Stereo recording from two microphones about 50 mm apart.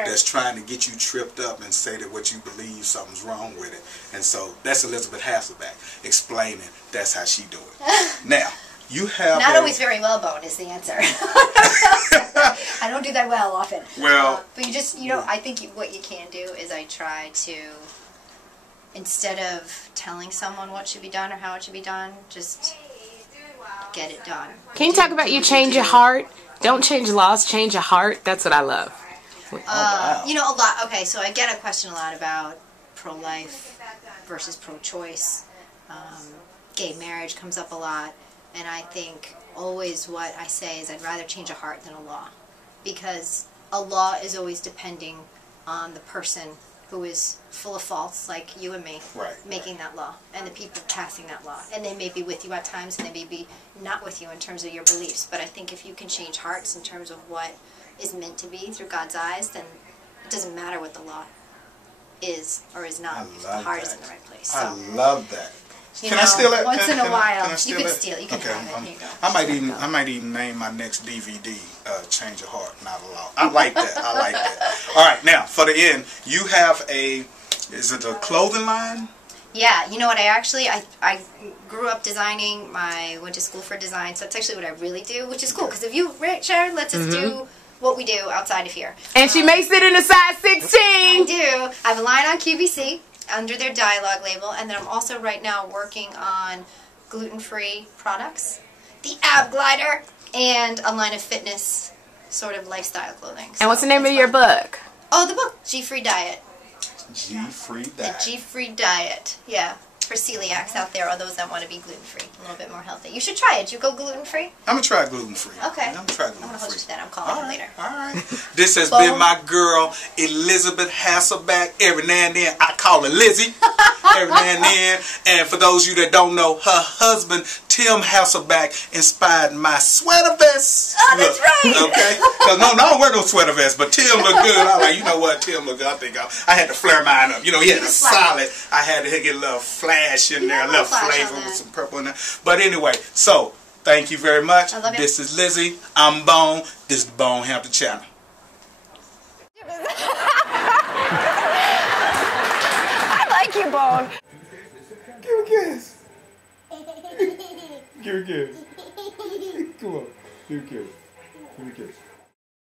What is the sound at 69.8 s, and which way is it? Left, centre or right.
A woman's voice, centre.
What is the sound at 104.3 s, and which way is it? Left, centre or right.
Speech, right.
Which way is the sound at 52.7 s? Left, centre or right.
Centre.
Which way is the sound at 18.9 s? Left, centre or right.
Centre.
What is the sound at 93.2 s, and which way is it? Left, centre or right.
Speech, centre.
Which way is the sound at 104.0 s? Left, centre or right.
Centre.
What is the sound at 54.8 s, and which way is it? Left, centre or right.
A woman's voice, centre.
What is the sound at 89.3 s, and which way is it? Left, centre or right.
Speech, centre.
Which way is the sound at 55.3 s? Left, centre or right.
Centre.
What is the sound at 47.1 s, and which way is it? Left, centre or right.
A woman's voice, centre.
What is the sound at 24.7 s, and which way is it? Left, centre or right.
A woman's voice, centre.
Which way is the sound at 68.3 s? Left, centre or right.
Centre.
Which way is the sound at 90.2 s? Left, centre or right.
Centre.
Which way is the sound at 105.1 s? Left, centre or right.
Centre.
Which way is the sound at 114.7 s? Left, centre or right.
Centre.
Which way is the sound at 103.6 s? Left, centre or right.
Right.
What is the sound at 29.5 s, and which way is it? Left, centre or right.
A woman's voice, centre.